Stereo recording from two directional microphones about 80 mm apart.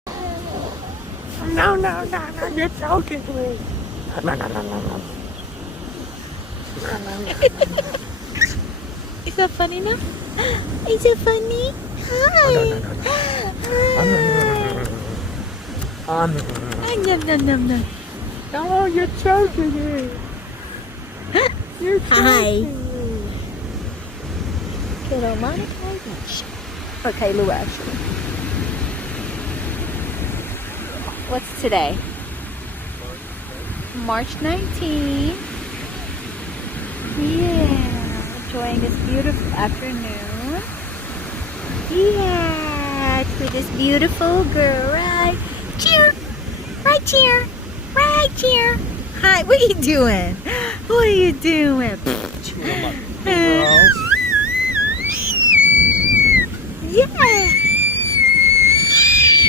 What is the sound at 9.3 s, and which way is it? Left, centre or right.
Speech, left.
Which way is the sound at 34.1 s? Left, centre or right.
Centre.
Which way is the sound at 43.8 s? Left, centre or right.
Left.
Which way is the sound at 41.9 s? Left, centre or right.
Left.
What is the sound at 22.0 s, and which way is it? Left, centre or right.
Speech, left.